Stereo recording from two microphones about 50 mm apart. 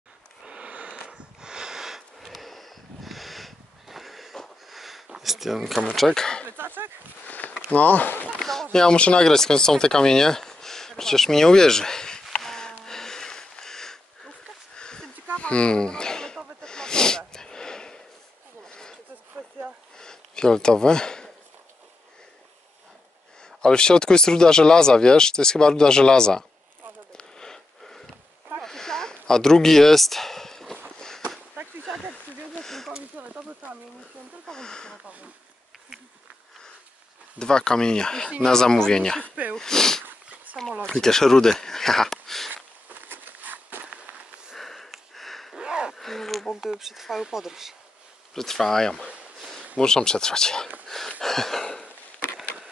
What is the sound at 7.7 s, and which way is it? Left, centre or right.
Speech, left.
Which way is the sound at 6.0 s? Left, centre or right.
Centre.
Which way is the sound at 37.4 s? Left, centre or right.
Centre.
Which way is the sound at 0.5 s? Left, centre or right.
Right.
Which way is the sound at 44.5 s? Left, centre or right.
Centre.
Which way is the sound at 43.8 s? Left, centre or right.
Right.